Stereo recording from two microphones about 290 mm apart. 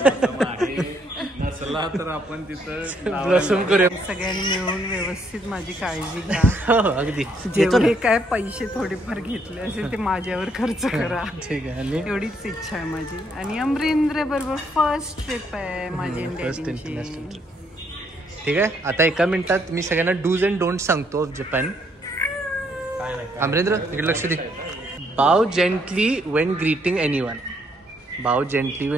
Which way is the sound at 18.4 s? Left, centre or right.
Centre.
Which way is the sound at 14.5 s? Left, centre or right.
Centre.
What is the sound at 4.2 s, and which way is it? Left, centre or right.
Speech, centre.